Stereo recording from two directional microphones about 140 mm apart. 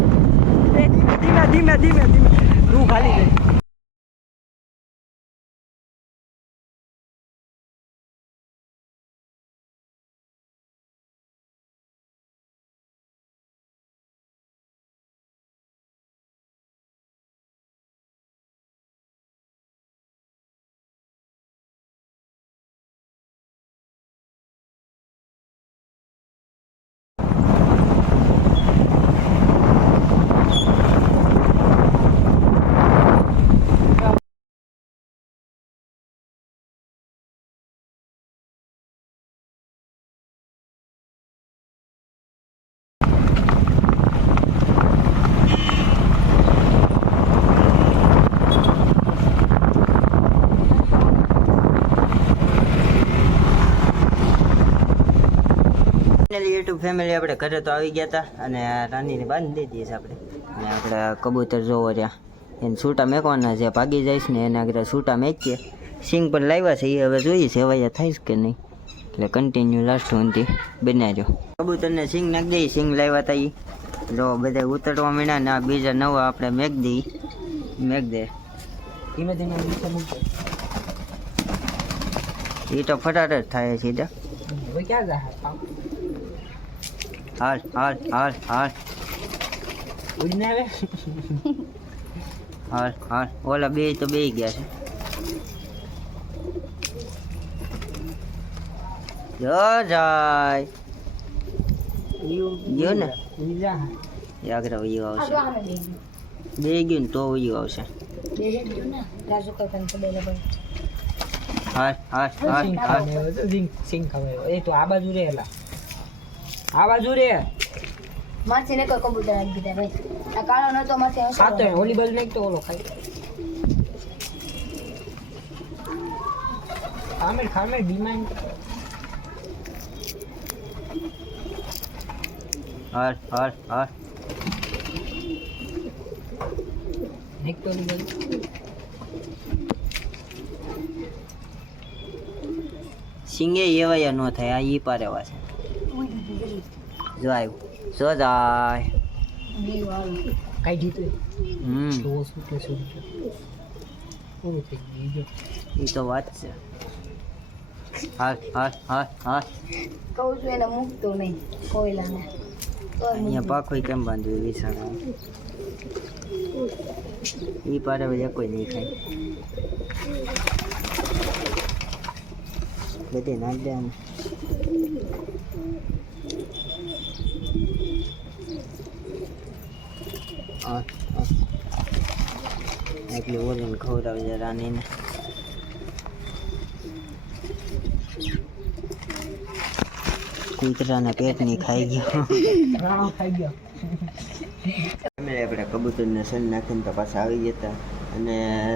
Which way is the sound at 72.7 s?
15° left (ahead or behind).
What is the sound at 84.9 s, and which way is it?
Speech, 70° left (ahead or behind).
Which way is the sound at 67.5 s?
35° left (ahead or behind).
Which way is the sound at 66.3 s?
5° right (ahead or behind).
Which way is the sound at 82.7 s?
10° right (ahead or behind).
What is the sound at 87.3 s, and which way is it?
Speech, 5° right (ahead or behind).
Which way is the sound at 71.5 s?
15° right (ahead or behind).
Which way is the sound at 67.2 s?
15° left (ahead or behind).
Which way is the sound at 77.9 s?
25° left (ahead or behind).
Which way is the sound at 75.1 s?
5° left (ahead or behind).